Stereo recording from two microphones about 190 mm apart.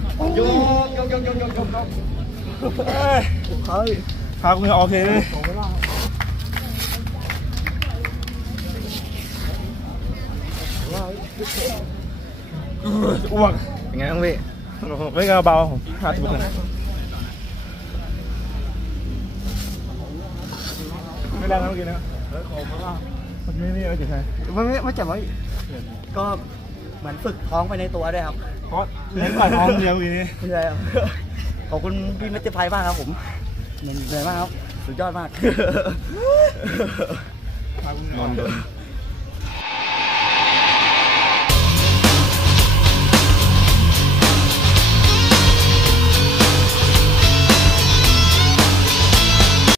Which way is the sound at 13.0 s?
15° left (ahead or behind).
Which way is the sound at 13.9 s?
Centre (ahead or behind).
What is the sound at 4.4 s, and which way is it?
Speech, 20° left (ahead or behind).